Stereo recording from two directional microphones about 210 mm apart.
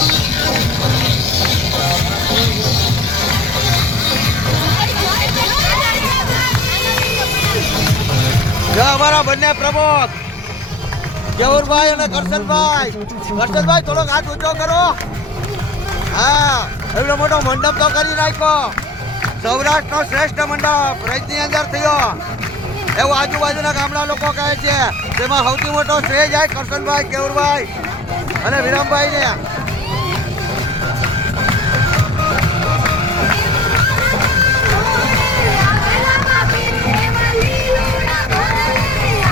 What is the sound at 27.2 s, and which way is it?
Speech, 5° left (ahead or behind).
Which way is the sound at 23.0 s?
Centre (ahead or behind).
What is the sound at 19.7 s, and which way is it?
Speech, 5° right (ahead or behind).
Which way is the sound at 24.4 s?
15° right (ahead or behind).